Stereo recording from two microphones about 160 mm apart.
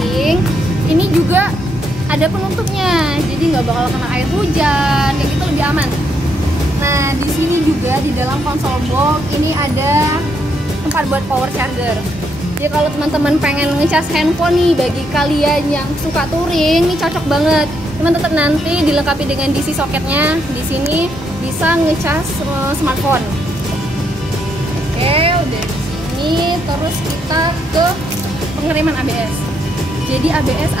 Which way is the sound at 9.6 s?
15° right (ahead or behind).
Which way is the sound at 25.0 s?
35° right (ahead or behind).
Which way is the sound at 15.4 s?
5° left (ahead or behind).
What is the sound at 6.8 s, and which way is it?
Vehicle, 15° right (ahead or behind).